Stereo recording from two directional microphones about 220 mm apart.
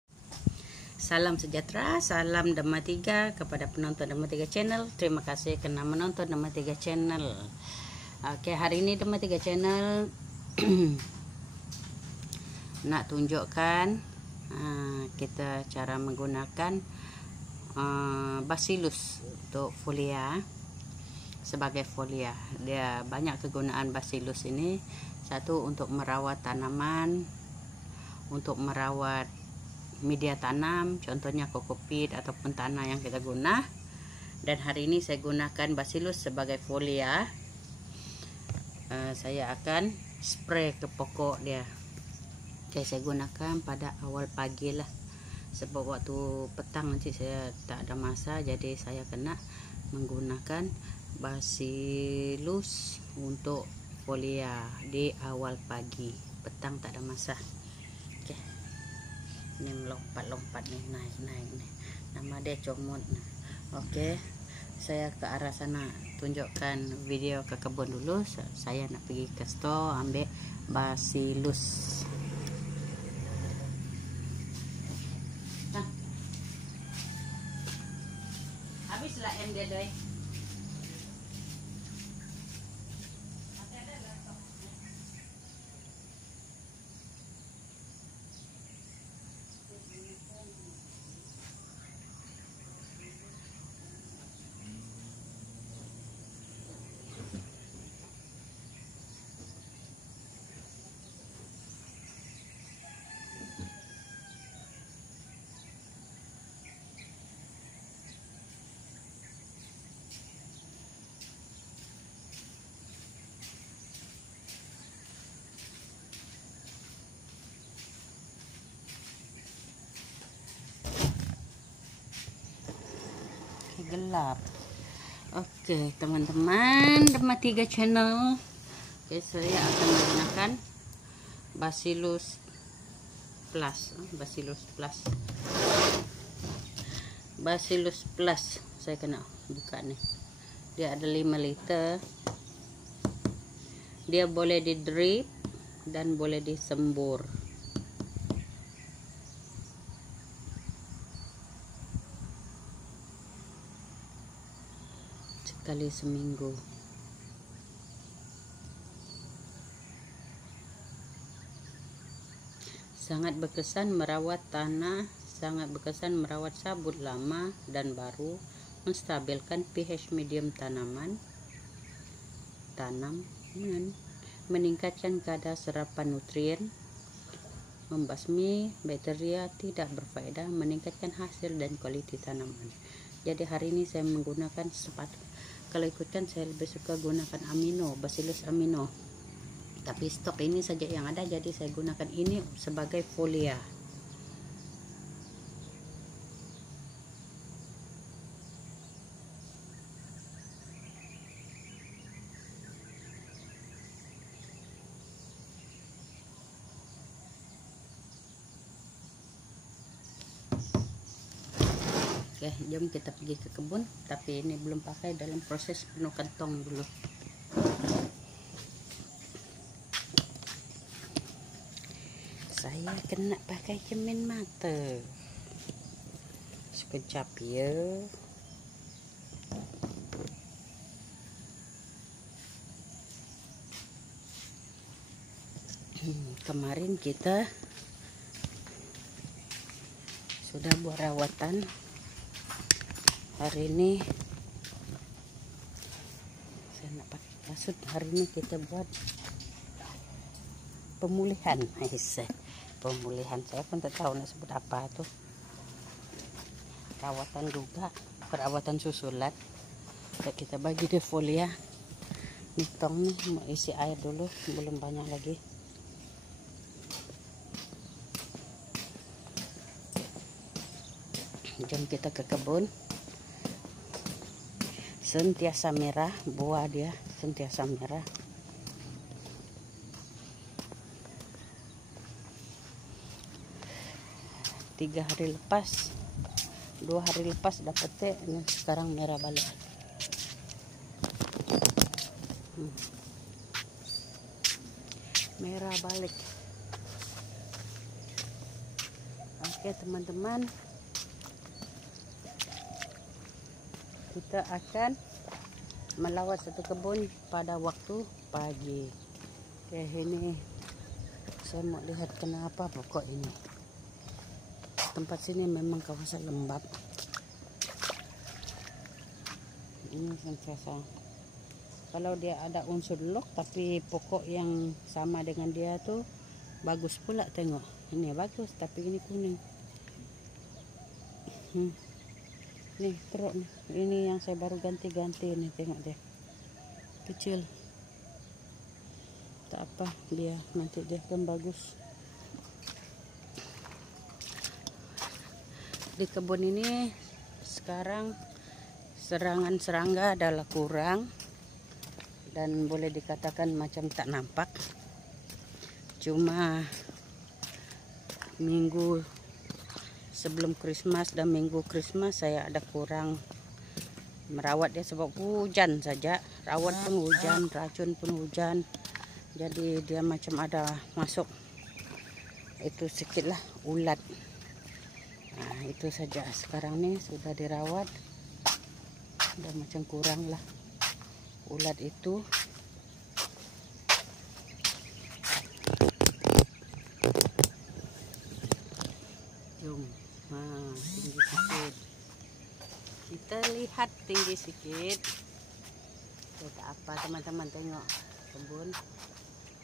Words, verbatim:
Salam sejahtera, salam Dhamma tiga kepada penonton Dhamma tiga Channel. Terima kasih karena menonton Dhamma tiga Channel. Oke, hari ini Dhamma tiga Channel nak tunjukkan uh, kita cara menggunakan uh, Bacillus untuk folia sebagai folia. Dia banyak kegunaan Bacillus ini. Satu, untuk merawat tanaman, untuk merawat media tanam, contohnya kokopit ataupun tanah yang kita guna. Dan hari ini saya gunakan Bacillus sebagai folia. uh, Saya akan spray ke pokok dia. Oke, saya gunakan pada awal pagi lah, sebab waktu petang nanti saya tak ada masa. Jadi saya kena menggunakan Bacillus untuk folia di awal pagi. Petang tak ada masa. Oke, ini melompat-lompat nih, naik-naik nih. Nama dia comot. Oke, saya ke arah sana tunjukkan video ke kebun dulu. Saya nak pergi ke store ambil Bacillus. Nah, habislah M dia doi. Gelap. Oke, teman-teman Dhamma tiga Channel. Oke, saya akan menggunakan Bacillus Plus. Bacillus Plus. Bacillus Plus. Saya kena buka nih. Dia ada lima liter. Dia boleh di drip dan boleh disembur. Kali seminggu. Sangat berkesan merawat tanah, sangat berkesan merawat sabut lama dan baru, menstabilkan pH medium tanaman, tanam, meningkatkan kadar serapan nutrien, membasmi bakteria tidak berfaedah, meningkatkan hasil dan kualiti tanaman. Jadi hari ini saya menggunakan sepatu. Kalau ikutkan saya lebih suka gunakan amino, Bacillus amino. Tapi stok ini saja yang ada, jadi saya gunakan ini sebagai folia. Oke, jom kita pergi ke kebun, tapi ini belum pakai, dalam proses penuh kantong dulu. Saya kena pakai cermin mata. Sekejap ya. Hmm, kemarin kita sudah buat rawatan. Hari ini saya nak pakai kasut. Hari ini kita buat pemulihan. Aisyah, pemulihan saya pun tak tahu nak sebut apa tuh. Rawatan juga, perawatan susulan. Kita bagi di folia. Ini tong nih mau isi air dulu, belum banyak lagi. Jom kita ke kebun. Sentiasa merah, buah dia sentiasa merah. Tiga hari lepas, dua hari lepas dapat teh, ini sekarang merah balik. Hmm. Merah balik. Oke teman-teman, kita akan melawat satu kebun pada waktu pagi. Oke, ini saya mau lihat kenapa pokok ini. Tempat sini memang kawasan lembab. Ini sentiasa. Kalau dia ada unsur lok, tapi pokok yang sama dengan dia tuh bagus pula. Tengok, ini bagus, tapi ini kuning. Hmm. Nih teruk nih, ini yang saya baru ganti-ganti nih, tengok deh, kecil, tak apa dia, nanti dia kan bagus. Di kebun ini sekarang serangan serangga adalah kurang dan boleh dikatakan macam tak nampak. Cuma minggu sebelum Christmas dan minggu Christmas saya ada kurang merawat dia sebab hujan saja. Rawat pun hujan, racun pun hujan. Jadi dia macam ada masuk itu sedikit lah ulat. Nah, itu saja. Sekarang nih sudah dirawat. Udah macam kurang lah ulat itu. Jom. Nah, tinggi sikit. Kita lihat tinggi sikit. Tidak apa teman-teman, tengok kebun.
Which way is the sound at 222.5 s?
10° right (ahead or behind).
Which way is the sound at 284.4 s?
5° right (ahead or behind).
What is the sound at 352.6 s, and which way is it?
Speech, 15° right (ahead or behind).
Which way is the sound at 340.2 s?
25° left (ahead or behind).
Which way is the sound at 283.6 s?
Centre (ahead or behind).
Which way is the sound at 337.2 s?
30° left (ahead or behind).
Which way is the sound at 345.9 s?
15° right (ahead or behind).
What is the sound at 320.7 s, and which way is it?
Speech, 25° left (ahead or behind).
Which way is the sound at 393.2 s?
5° right (ahead or behind).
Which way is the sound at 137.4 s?
5° left (ahead or behind).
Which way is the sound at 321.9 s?
25° left (ahead or behind).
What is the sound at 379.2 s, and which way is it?
Speech, 10° right (ahead or behind).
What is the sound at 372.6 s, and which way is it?
Speech, 5° right (ahead or behind).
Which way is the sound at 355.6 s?
5° right (ahead or behind).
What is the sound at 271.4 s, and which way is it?
Speech, centre (ahead or behind).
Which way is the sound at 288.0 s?
15° left (ahead or behind).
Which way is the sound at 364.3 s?
10° right (ahead or behind).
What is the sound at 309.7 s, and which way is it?
Speech, 10° left (ahead or behind).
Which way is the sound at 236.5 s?
5° right (ahead or behind).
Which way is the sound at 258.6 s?
Centre (ahead or behind).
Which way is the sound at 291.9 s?
Centre (ahead or behind).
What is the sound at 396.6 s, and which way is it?
Speech, 10° right (ahead or behind).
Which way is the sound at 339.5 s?
30° left (ahead or behind).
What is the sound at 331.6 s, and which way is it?
Speech, 30° left (ahead or behind).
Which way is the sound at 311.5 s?
20° left (ahead or behind).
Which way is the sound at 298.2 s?
Centre (ahead or behind).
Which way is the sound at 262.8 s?
15° left (ahead or behind).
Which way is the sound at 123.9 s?
5° left (ahead or behind).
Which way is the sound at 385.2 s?
5° left (ahead or behind).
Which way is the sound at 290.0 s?
Centre (ahead or behind).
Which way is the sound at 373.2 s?
15° right (ahead or behind).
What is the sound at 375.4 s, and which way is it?
Speech, 5° right (ahead or behind).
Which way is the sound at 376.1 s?
10° right (ahead or behind).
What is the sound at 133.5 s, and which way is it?
Speech, centre (ahead or behind).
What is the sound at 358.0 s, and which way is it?
Speech, 5° right (ahead or behind).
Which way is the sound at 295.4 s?
10° left (ahead or behind).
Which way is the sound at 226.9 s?
Centre (ahead or behind).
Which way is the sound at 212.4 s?
5° left (ahead or behind).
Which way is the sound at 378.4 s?
10° right (ahead or behind).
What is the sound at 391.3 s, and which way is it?
Dog, centre (ahead or behind).